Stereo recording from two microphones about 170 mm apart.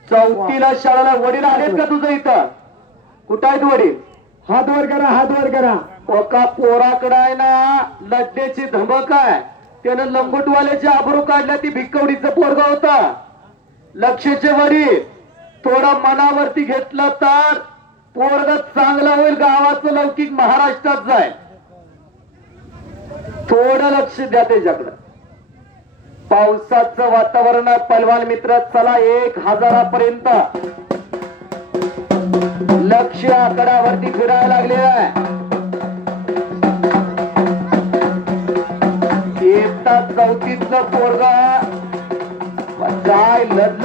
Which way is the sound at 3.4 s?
55° right (ahead or behind).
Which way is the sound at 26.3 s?
60° right (ahead or behind).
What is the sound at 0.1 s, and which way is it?
A man's voice, 50° right (ahead or behind).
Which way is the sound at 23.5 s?
55° right (ahead or behind).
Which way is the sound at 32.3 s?
60° right (ahead or behind).